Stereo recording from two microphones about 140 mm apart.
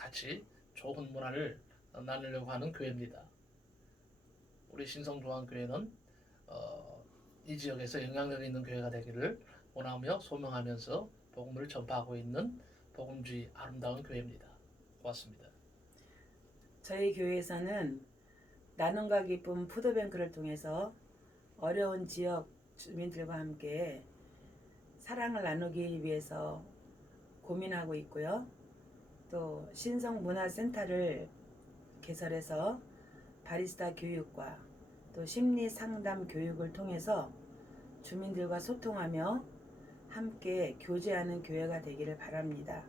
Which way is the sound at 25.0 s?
20° right (ahead or behind).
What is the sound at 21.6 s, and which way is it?
A woman's voice, 15° right (ahead or behind).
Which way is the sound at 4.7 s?
Centre (ahead or behind).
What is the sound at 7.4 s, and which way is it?
A man's voice, centre (ahead or behind).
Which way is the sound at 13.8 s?
5° left (ahead or behind).